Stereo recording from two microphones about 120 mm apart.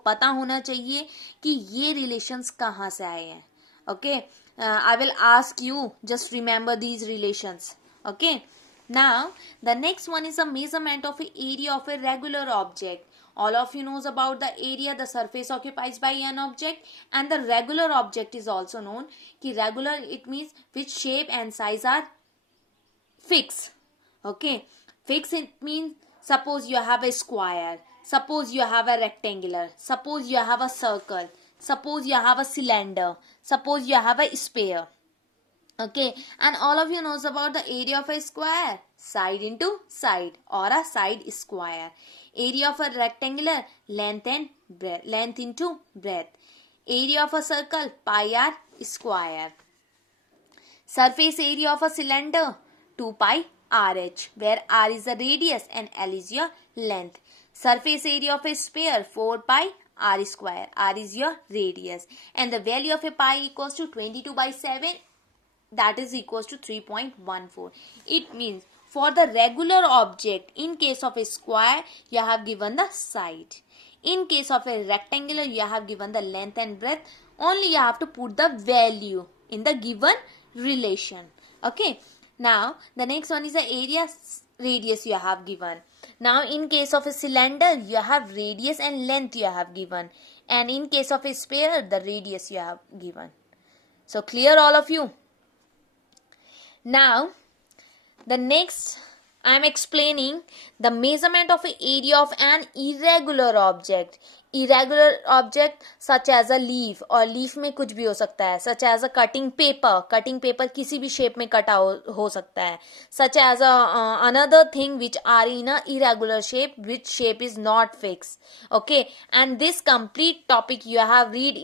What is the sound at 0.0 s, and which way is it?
A woman's voice, 35° left (ahead or behind).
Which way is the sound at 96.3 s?
35° left (ahead or behind).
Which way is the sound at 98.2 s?
40° left (ahead or behind).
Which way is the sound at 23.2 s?
35° left (ahead or behind).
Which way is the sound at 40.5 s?
30° left (ahead or behind).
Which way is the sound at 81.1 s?
40° left (ahead or behind).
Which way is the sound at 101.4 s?
40° left (ahead or behind).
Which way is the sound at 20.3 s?
30° left (ahead or behind).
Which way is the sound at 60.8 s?
20° left (ahead or behind).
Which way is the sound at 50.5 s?
30° left (ahead or behind).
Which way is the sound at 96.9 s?
40° left (ahead or behind).